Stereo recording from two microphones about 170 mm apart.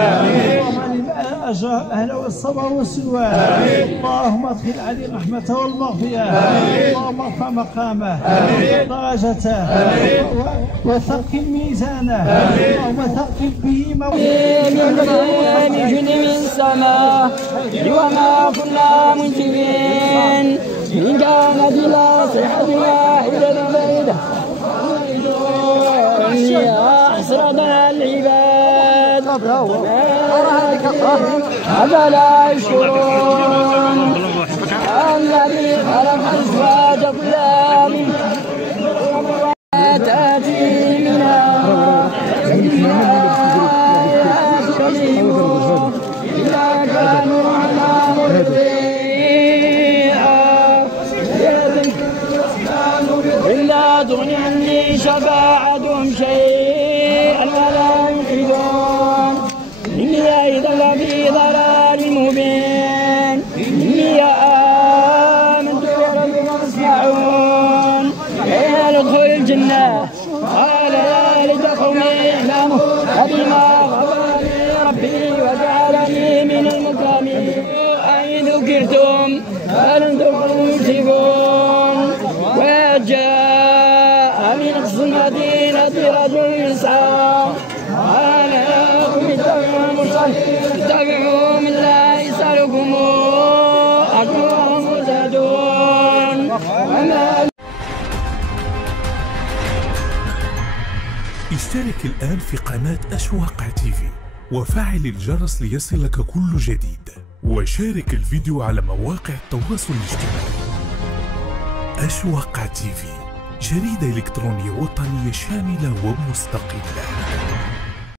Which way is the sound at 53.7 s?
40° right (ahead or behind).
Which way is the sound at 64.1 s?
45° right (ahead or behind).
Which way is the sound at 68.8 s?
55° right (ahead or behind).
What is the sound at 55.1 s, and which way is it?
Chant, 45° right (ahead or behind).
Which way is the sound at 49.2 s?
65° right (ahead or behind).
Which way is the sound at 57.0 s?
50° right (ahead or behind).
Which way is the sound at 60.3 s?
45° right (ahead or behind).